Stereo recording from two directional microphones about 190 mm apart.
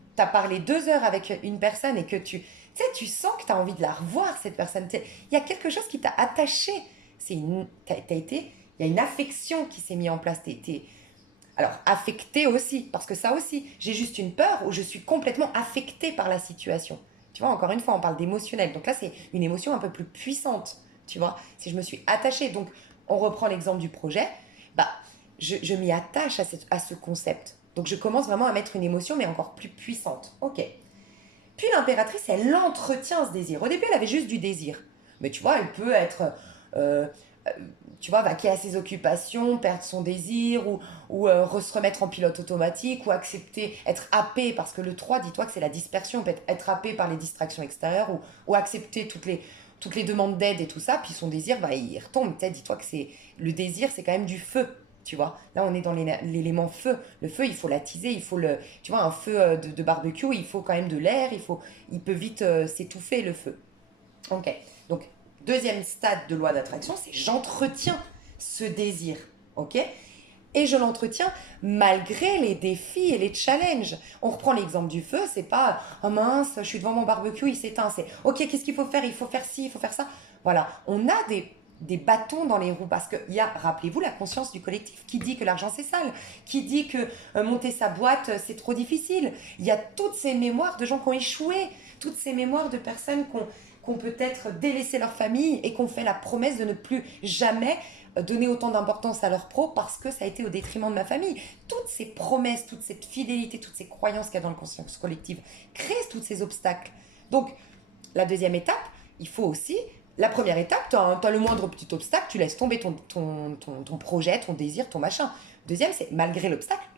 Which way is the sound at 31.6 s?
45° right (ahead or behind).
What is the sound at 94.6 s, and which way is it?
A woman's voice, 45° right (ahead or behind).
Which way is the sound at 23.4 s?
45° right (ahead or behind).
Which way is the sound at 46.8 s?
45° right (ahead or behind).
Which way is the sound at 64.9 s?
50° right (ahead or behind).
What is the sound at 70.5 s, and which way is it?
A woman's voice, 45° right (ahead or behind).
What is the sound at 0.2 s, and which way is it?
A woman's voice, 45° right (ahead or behind).